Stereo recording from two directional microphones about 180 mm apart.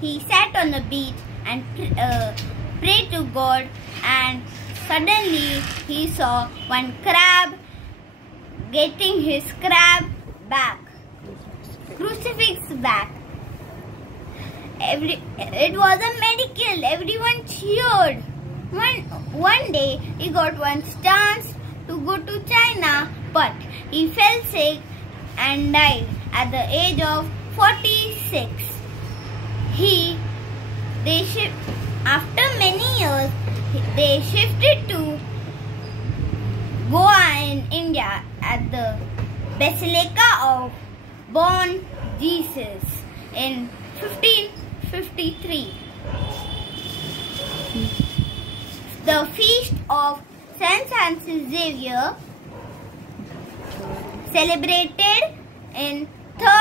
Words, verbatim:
He sat on the beach and uh, prayed to God, and suddenly he saw one crab getting his crab back, crucifix back. Every, it was a miracle. Everyone cheered. One, one day he got one chance to go to China, but he fell sick and died at the age of forty-six. He, they shift, after many years, they shifted to Goa in India at the Basilica of Born Jesus in fifteen fifty-three. The feast of Saint Francis Xavier, celebrated in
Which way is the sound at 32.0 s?
10° left (ahead or behind).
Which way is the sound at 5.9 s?
10° left (ahead or behind).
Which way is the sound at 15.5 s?
10° left (ahead or behind).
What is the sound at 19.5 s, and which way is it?
A woman's voice, 10° left (ahead or behind).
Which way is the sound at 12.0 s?
10° left (ahead or behind).